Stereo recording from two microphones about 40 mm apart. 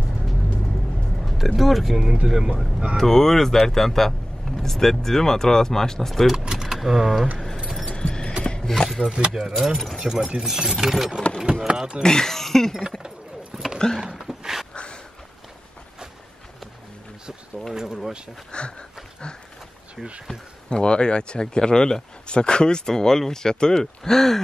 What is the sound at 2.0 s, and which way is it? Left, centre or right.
Speech, centre.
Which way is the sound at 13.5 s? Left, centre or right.
Centre.